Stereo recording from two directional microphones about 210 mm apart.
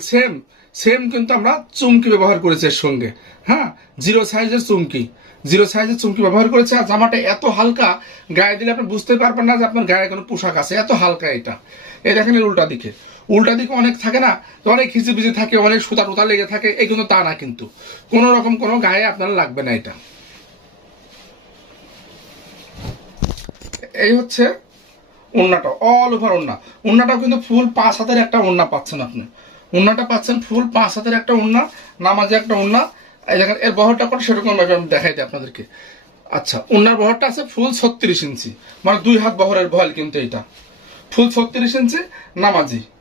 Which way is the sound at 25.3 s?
30° right (ahead or behind).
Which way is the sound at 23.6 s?
40° right (ahead or behind).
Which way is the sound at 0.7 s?
45° right (ahead or behind).